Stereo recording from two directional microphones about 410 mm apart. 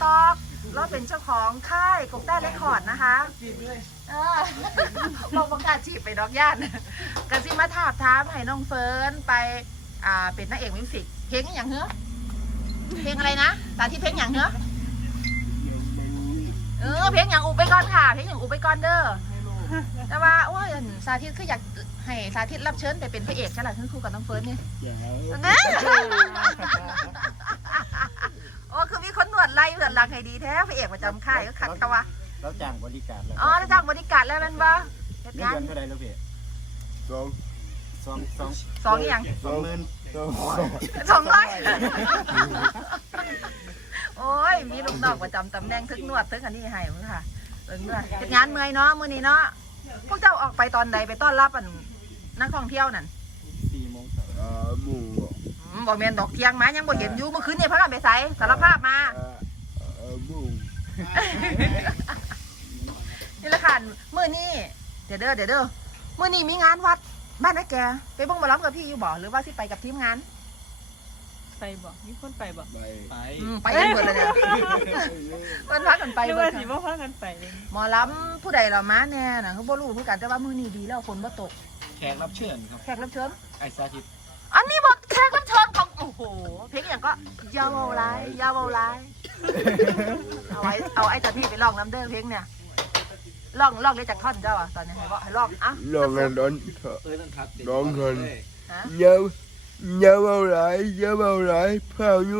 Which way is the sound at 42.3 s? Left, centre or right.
Centre.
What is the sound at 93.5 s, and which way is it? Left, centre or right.
Speech, centre.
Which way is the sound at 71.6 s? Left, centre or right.
Centre.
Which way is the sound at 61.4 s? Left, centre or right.
Centre.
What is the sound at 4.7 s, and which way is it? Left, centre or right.
A woman's voice, centre.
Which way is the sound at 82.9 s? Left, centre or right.
Centre.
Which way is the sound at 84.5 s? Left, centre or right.
Centre.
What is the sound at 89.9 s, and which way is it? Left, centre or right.
Speech, centre.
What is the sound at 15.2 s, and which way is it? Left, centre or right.
Vehicle, centre.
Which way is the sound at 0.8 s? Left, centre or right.
Centre.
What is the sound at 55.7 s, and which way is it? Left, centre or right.
A man's voice, centre.